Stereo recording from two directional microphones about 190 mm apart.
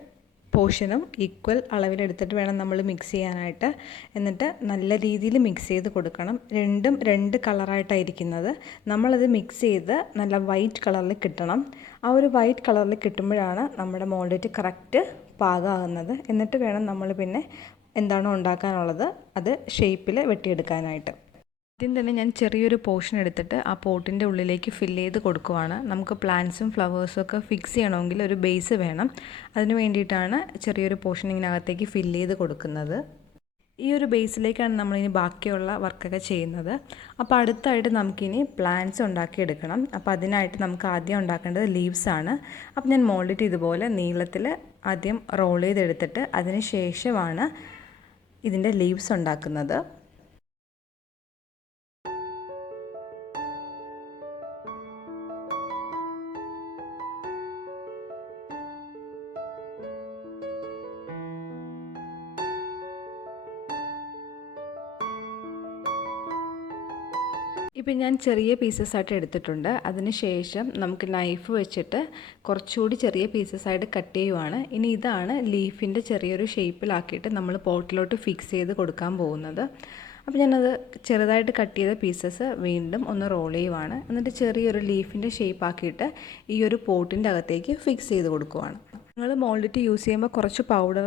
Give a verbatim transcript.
പോർഷനും ഈക്വൽ അളവിലെടുത്തിട്ട് വേണം നമ്മൾ മിക്സ് ചെയ്യാനായിട്ട്. എന്നിട്ട് നല്ല രീതിയിൽ മിക്സ് ചെയ്ത് കൊടുക്കണം. രണ്ടും രണ്ട് കളറായിട്ടായിരിക്കുന്നത്. നമ്മളത് മിക്സ് ചെയ്ത് നല്ല വൈറ്റ് കളറിൽ കിട്ടണം. ആ ഒരു വൈറ്റ് കളറിൽ കിട്ടുമ്പോഴാണ് നമ്മുടെ മോൾഡിറ്റ് കറക്റ്റ് പാകമാകുന്നത്. എന്നിട്ട് വേണം നമ്മൾ പിന്നെ എന്താണോ ഉണ്ടാക്കാനുള്ളത് അത് ഷേപ്പിൽ വെട്ടിയെടുക്കാനായിട്ട്. ആദ്യം തന്നെ ഞാൻ ചെറിയൊരു പോർഷൻ എടുത്തിട്ട് ആ പോട്ടിൻ്റെ ഉള്ളിലേക്ക് ഫില്ല് ചെയ്ത് കൊടുക്കുവാണ്. നമുക്ക് പ്ലാന്റ്സും ഫ്ലവേഴ്സും ഒക്കെ ഫിക്സ് ചെയ്യണമെങ്കിൽ ഒരു ബേസ് വേണം. അതിന് വേണ്ടിയിട്ടാണ് ചെറിയൊരു പോർഷൻ ഇതിനകത്തേക്ക് ഫില്ല് ചെയ്ത് കൊടുക്കുന്നത്. ഈ ഒരു ബേസിലേക്കാണ് നമ്മളിനി ബാക്കിയുള്ള വർക്കൊക്കെ ചെയ്യുന്നത്. അപ്പോൾ അടുത്തായിട്ട് നമുക്കിനി പ്ലാന്റ്സ് ഉണ്ടാക്കിയെടുക്കണം. അപ്പോൾ അതിനായിട്ട് നമുക്ക് ആദ്യം ഉണ്ടാക്കേണ്ടത് ലീവ്സാണ്. അപ്പോൾ ഞാൻ മോൾഡിറ്റ് ഇതുപോലെ നീളത്തിൽ ആദ്യം റോൾ ചെയ്തെടുത്തിട്ട് അതിന് ശേഷമാണ് ഇതിൻ്റെ ലീവ്സ് ഉണ്ടാക്കുന്നത്. ഇപ്പം ഞാൻ ചെറിയ പീസസ് ആയിട്ട് എടുത്തിട്ടുണ്ട്. അതിന് ശേഷം നമുക്ക് നൈഫ് വെച്ചിട്ട് കുറച്ചുകൂടി ചെറിയ പീസസ് ആയിട്ട് കട്ട് ചെയ്യുവാണ്. ഇനി ഇതാണ് ലീഫിൻ്റെ ചെറിയൊരു ഷേപ്പിലാക്കിയിട്ട് നമ്മൾ പോട്ടിലോട്ട് ഫിക്സ് ചെയ്ത് കൊടുക്കാൻ പോകുന്നത്. അപ്പോൾ ഞാനത് ചെറുതായിട്ട് കട്ട് ചെയ്ത പീസസ് വീണ്ടും ഒന്ന് റോൾ ചെയ്യുവാണ്. എന്നിട്ട് ചെറിയൊരു ലീഫിൻ്റെ ഷേപ്പാക്കിയിട്ട് ഈ ഒരു പോട്ടിൻ്റെ അകത്തേക്ക് ഫിക്സ് ചെയ്ത് കൊടുക്കുവാണ്. നിങ്ങൾ മോൾഡിറ്റ് യൂസ് ചെയ്യുമ്പോൾ കുറച്ച് പൗഡർ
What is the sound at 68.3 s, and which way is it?
Speech, 25° left (ahead or behind).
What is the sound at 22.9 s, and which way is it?
A woman's voice, 30° left (ahead or behind).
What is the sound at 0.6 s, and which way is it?
A woman's voice, 35° left (ahead or behind).